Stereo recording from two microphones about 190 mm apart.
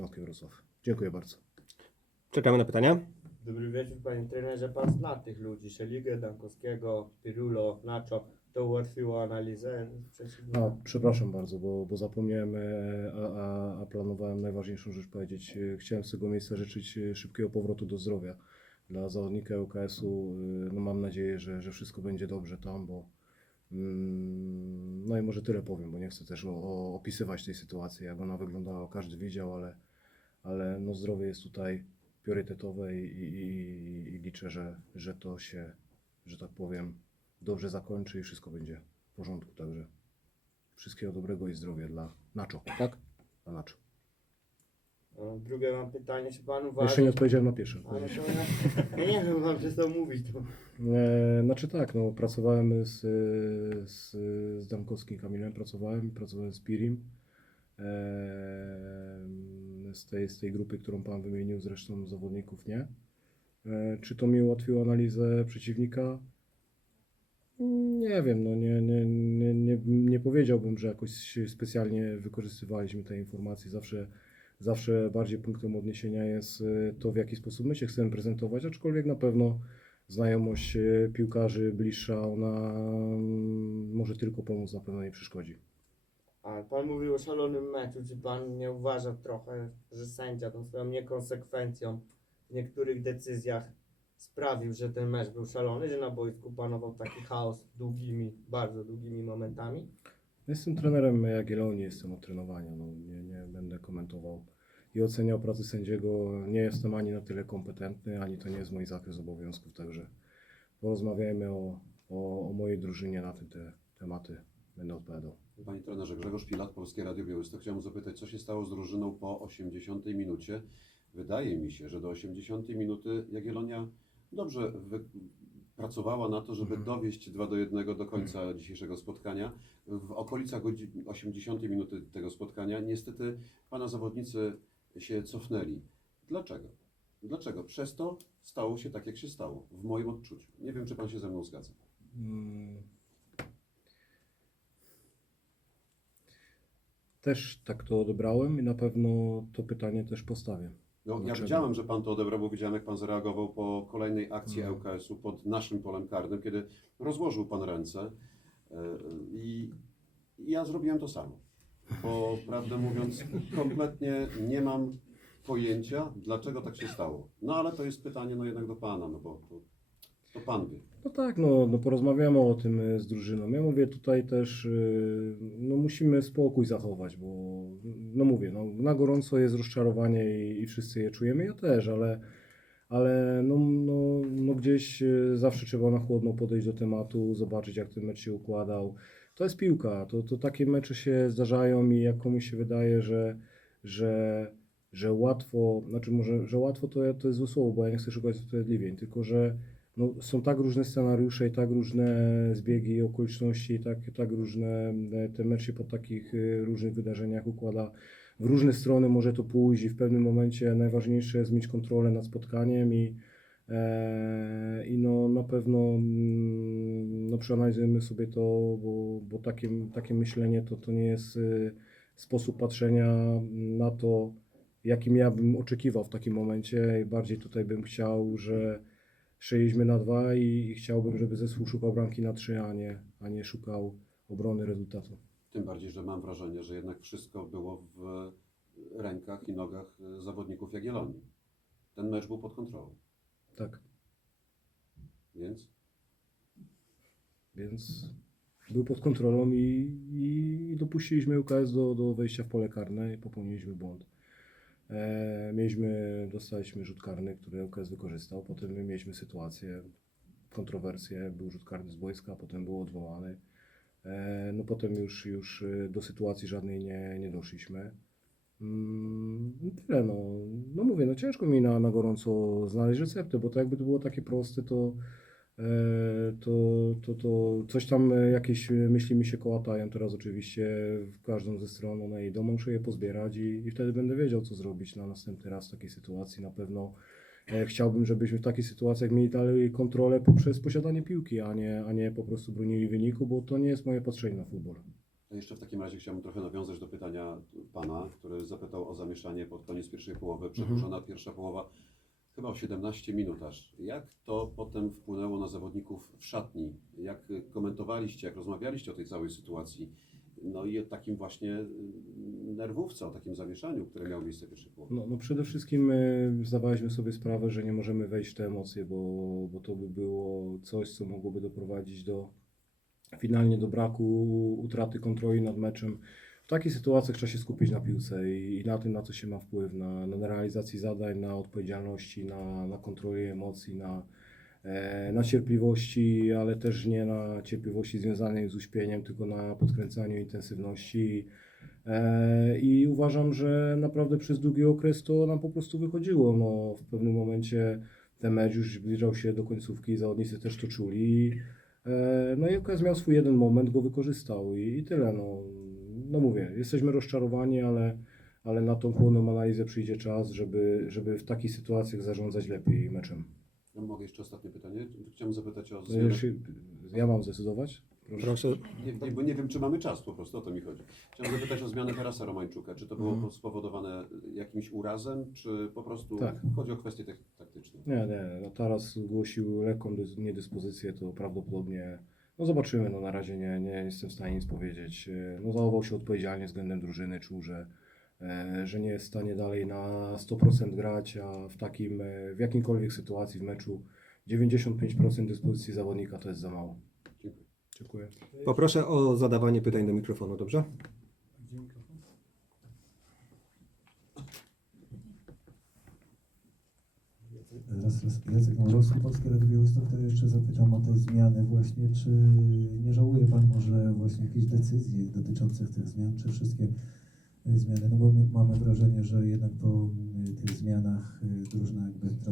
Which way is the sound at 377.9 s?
10° left (ahead or behind).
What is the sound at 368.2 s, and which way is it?
Speech, 40° right (ahead or behind).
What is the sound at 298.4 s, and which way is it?
Speech, 25° right (ahead or behind).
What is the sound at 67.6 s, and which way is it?
Mantra, 5° left (ahead or behind).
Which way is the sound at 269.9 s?
5° left (ahead or behind).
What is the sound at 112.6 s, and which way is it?
Speech, 10° left (ahead or behind).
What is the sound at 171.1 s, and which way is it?
Speech, 5° left (ahead or behind).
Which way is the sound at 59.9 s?
5° left (ahead or behind).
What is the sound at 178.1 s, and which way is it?
Speech, 10° left (ahead or behind).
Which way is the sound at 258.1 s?
5° left (ahead or behind).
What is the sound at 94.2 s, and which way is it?
Speech, 20° left (ahead or behind).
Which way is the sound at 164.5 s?
25° right (ahead or behind).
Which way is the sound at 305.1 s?
25° right (ahead or behind).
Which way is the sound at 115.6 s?
25° right (ahead or behind).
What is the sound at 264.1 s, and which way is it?
Mantra, 5° left (ahead or behind).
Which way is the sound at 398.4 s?
40° right (ahead or behind).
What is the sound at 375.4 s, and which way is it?
Speech, 25° right (ahead or behind).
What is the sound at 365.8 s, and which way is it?
Speech, 10° left (ahead or behind).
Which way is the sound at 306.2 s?
25° right (ahead or behind).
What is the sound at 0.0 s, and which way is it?
Speech, 5° left (ahead or behind).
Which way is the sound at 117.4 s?
25° right (ahead or behind).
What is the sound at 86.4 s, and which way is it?
Speech, 20° left (ahead or behind).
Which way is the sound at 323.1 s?
5° left (ahead or behind).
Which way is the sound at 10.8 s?
10° left (ahead or behind).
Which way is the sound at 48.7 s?
25° left (ahead or behind).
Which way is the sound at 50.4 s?
5° left (ahead or behind).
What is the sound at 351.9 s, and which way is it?
Speech, 5° left (ahead or behind).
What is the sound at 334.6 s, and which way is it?
Speech, 5° left (ahead or behind).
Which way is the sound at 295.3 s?
25° right (ahead or behind).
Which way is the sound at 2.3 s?
40° right (ahead or behind).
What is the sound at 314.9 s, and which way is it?
Speech, 10° left (ahead or behind).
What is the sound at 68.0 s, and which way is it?
Speech, 5° left (ahead or behind).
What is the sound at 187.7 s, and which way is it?
Speech, 5° left (ahead or behind).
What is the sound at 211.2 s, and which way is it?
Speech, 10° left (ahead or behind).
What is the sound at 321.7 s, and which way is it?
Speech, 10° left (ahead or behind).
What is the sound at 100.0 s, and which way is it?
Speech, 5° left (ahead or behind).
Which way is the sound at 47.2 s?
5° left (ahead or behind).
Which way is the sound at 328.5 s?
5° left (ahead or behind).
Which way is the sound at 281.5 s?
5° left (ahead or behind).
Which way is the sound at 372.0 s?
25° right (ahead or behind).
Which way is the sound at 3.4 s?
25° left (ahead or behind).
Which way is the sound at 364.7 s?
25° right (ahead or behind).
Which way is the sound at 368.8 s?
25° right (ahead or behind).